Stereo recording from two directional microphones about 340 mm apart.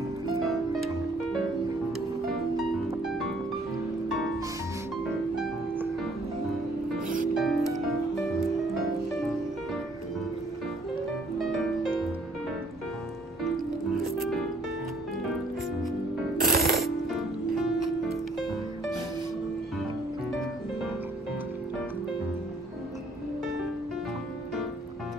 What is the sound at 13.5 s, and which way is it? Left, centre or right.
Music, centre.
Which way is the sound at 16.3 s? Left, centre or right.
Right.